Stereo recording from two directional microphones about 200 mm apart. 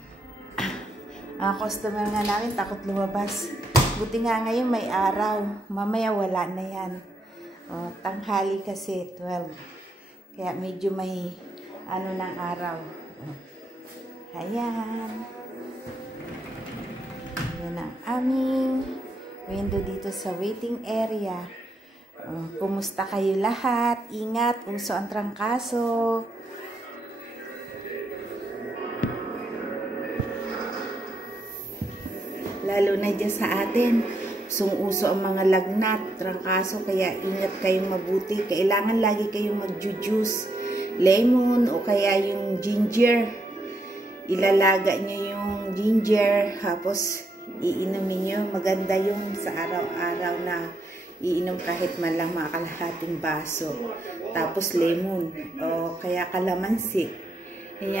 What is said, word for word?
Ang customer nga namin takot lumabas. Buti nga ngayon may araw. Mamaya wala na yan. O, tanghali kasi twelve. Kaya medyo may ano ng araw. O, ayan. Yan ang aming window dito sa waiting area. O, kumusta kayo lahat? Ingat, uso ang trangkaso. Lalo na dyan sa atin, usong-uso ang mga lagnat, trangkaso, kaya ingat kayong mabuti. Kailangan lagi kayong mag-juice, lemon o kaya yung ginger. Ilalaga nyo yung ginger, tapos iinumin nyo. Maganda yung sa araw-araw na iinom kahit man lang mga kalahating baso. Tapos lemon o kaya kalamansi.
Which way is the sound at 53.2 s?
10° left (ahead or behind).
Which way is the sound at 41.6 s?
15° left (ahead or behind).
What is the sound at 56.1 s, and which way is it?
Speech, 10° left (ahead or behind).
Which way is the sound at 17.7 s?
Centre (ahead or behind).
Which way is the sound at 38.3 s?
15° left (ahead or behind).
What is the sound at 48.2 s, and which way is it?
Speech, 15° left (ahead or behind).